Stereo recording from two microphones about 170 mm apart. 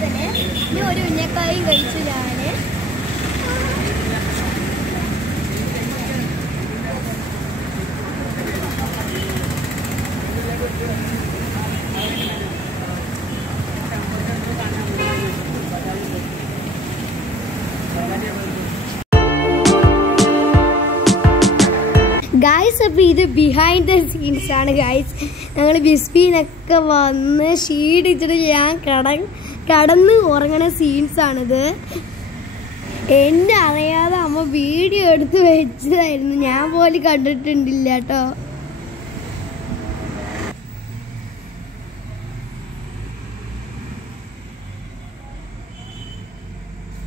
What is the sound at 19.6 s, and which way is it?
Music, centre (ahead or behind).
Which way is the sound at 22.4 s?
45° left (ahead or behind).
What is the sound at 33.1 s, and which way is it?
Speech, 40° left (ahead or behind).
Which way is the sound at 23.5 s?
35° left (ahead or behind).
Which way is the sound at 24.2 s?
40° left (ahead or behind).